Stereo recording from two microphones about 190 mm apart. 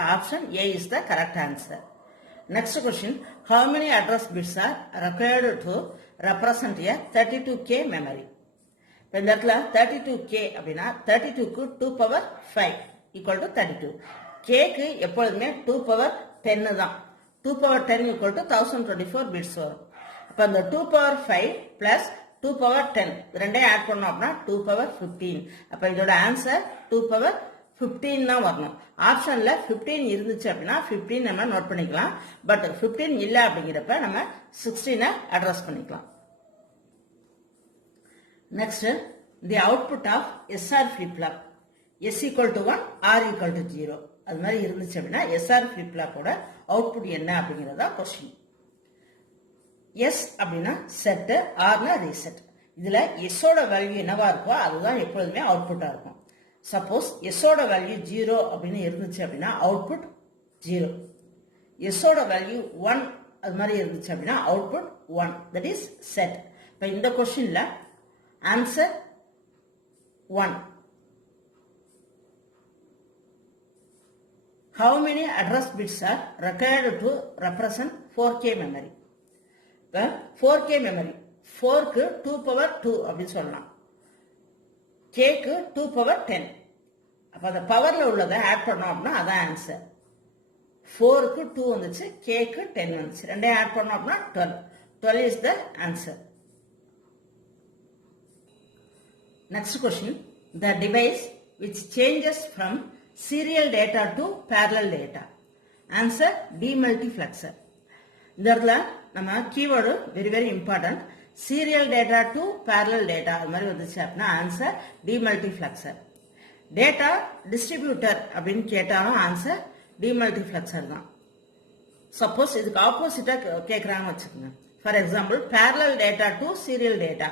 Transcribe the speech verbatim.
Option A is the correct answer. Next question. How many address bits are required to represent a thirty-two K memory? இப்போ இந்த இடத்துல thirty-two K அப்படின்னா thirty-two க்கு two power five equal to thirty-two. K க்கு எப்பொழுதுமே two power ten தான். two power ten equal to one thousand twenty-four bits வரும். அப்போ அந்த two power five plus two power ten ரெண்டையும் ஆட் பண்ணோம் அப்படின்னா two power fifteen. அப்போ இதோட ஆன்சர் two power fifteen தான் வரணும். ஆப்ஷன்ல fifteen இருந்துச்சு அப்படின்னா fifteen நம்ம நோட் பண்ணிக்கலாம். பட் fifteen இல்ல அப்படிங்கிறப்ப நம்ம sixteen அட்ரஸ் பண்ணிக்கலாம். Next, the output of S R flip-flop S equal to one, R equal to zero. அது மாதிரி இருந்துச்சு அப்படின்னா S R flip-flop ஓட அவுட்புட் என்ன அப்படிங்கிறதா கொஸ்டின். S அப்படின்னா செட், Rனா ரீசெட். இதுல S ஓட வேல்யூ என்னவா இருக்கோ அதுதான் எப்பொழுதுமே அவுட்புட்டா இருக்கும். சப்போஸ் S ஓட வேல்யூ ஜீரோ அப்படின்னு இருந்துச்சு அப்படின்னா அவுட்புட் ஜீரோ. S ஓட வேல்யூ ஒன் அது மாதிரி இருந்துச்சு அப்படின்னா output one. That is set. இப்போ இந்த கொஸ்டின்ல answer one. How many address bits are required to represent four K memory? The four K memory four க்கு two power two அப்படின்னு சொல்லலாம். K க்கு two power ten. அப்ப அந்த பவர்ல உள்ளதை ஆட் பண்ணோம் அப்படின்னா அதான் ஆன்சர். four க்கு two வந்துச்சு, K க்கு ten வந்துச்சு. ரெண்டையும் ஆட் பண்ணோம் அப்படின்னா twelve. twelve is the answer. Next question. The device which changes from serial data to parallel data. Answer demultiplexer. இந்த இடத்துல நம்ம keyword very very important. Serial data to parallel data அது மாதிரி வந்துச்சு அப்படின்னா ஆன்சர் demultiplexer. டேட்டா டிஸ்ட்ரிபியூட்டர் அப்படின்னு கேட்டாலும் answer demultiplexer தான். சப்போஸ் இதுக்கு ஆப்போசிட்டா கேட்கறாங்க வச்சுக்கோங்க. For example parallel data to serial data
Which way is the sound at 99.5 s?
55° left (ahead or behind).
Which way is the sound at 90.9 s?
50° left (ahead or behind).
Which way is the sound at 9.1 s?
60° left (ahead or behind).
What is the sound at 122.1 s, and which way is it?
Speech, 55° left (ahead or behind).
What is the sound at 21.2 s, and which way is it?
A woman's voice, 60° left (ahead or behind).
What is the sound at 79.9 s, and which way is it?
Speech, 50° left (ahead or behind).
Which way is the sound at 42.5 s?
55° left (ahead or behind).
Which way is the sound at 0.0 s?
60° left (ahead or behind).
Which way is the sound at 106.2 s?
50° left (ahead or behind).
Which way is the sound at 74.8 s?
55° left (ahead or behind).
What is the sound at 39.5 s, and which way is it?
A woman's voice, 60° left (ahead or behind).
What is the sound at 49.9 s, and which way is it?
A woman's voice, 50° left (ahead or behind).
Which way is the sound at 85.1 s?
50° left (ahead or behind).